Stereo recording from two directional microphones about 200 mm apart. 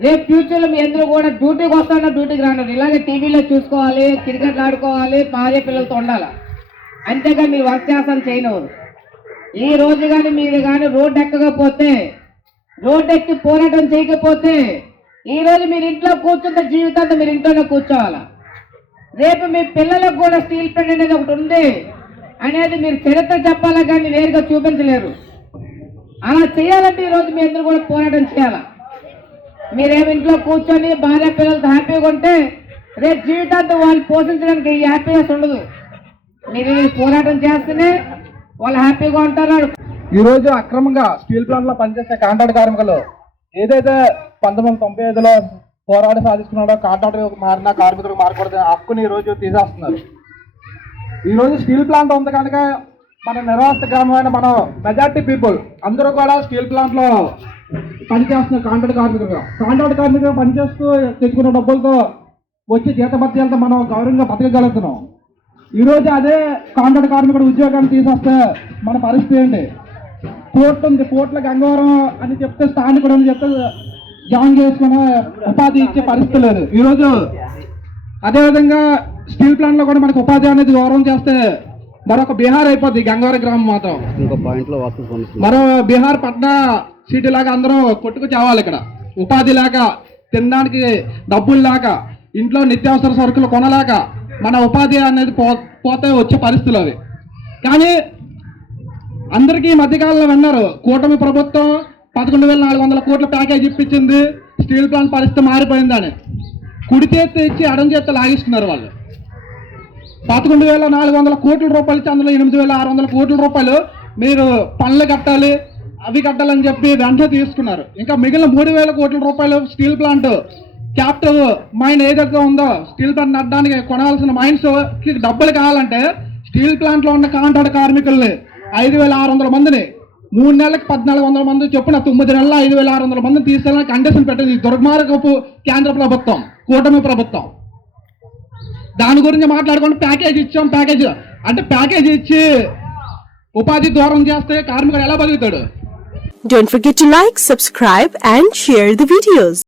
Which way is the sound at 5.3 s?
20° left (ahead or behind).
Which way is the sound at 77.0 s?
15° left (ahead or behind).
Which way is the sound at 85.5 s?
20° left (ahead or behind).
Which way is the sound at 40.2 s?
15° left (ahead or behind).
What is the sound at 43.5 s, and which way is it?
Speech, 15° left (ahead or behind).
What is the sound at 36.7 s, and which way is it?
A woman's voice, 50° left (ahead or behind).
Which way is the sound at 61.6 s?
15° left (ahead or behind).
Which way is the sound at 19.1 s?
10° left (ahead or behind).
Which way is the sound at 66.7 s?
10° left (ahead or behind).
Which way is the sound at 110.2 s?
20° left (ahead or behind).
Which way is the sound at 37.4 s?
10° left (ahead or behind).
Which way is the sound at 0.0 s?
20° left (ahead or behind).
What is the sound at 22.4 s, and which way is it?
A man's voice, 15° left (ahead or behind).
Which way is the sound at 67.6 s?
25° left (ahead or behind).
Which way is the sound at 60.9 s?
25° left (ahead or behind).